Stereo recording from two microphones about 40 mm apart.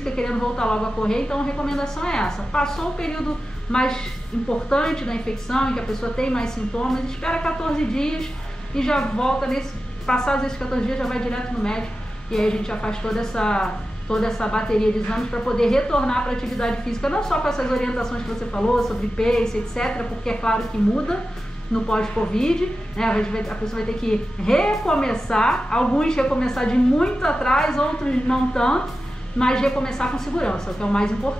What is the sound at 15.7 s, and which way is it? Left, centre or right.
A woman's voice, centre.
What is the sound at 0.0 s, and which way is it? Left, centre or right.
A woman's voice, centre.